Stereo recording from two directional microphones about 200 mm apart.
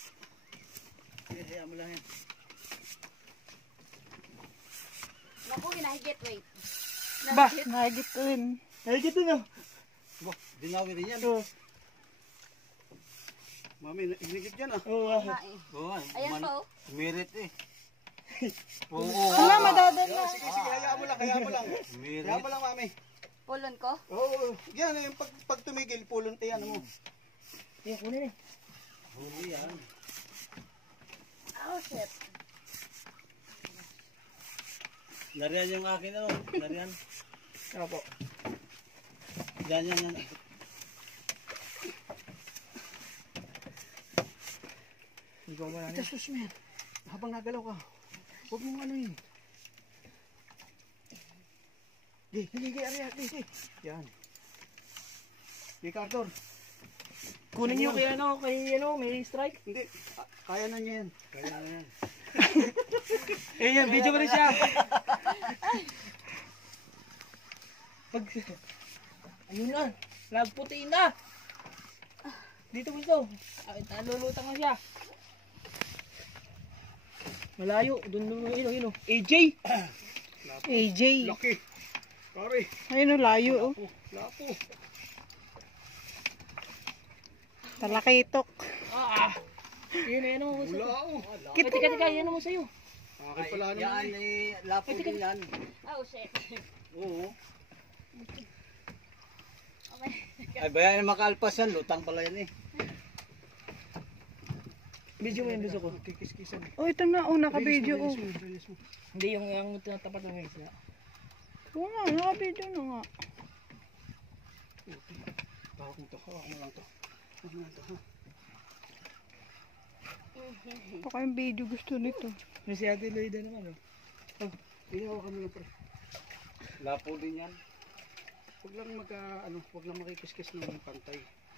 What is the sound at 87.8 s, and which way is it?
Speech, 15° left (ahead or behind).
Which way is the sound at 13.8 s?
40° left (ahead or behind).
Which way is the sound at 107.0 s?
10° right (ahead or behind).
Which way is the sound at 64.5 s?
10° left (ahead or behind).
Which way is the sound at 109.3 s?
60° right (ahead or behind).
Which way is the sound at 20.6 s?
40° left (ahead or behind).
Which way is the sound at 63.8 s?
25° left (ahead or behind).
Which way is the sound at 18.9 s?
10° left (ahead or behind).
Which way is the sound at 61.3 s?
45° right (ahead or behind).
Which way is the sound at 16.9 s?
5° left (ahead or behind).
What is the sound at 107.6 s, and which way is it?
Speech, 25° right (ahead or behind).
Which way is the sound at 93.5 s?
60° right (ahead or behind).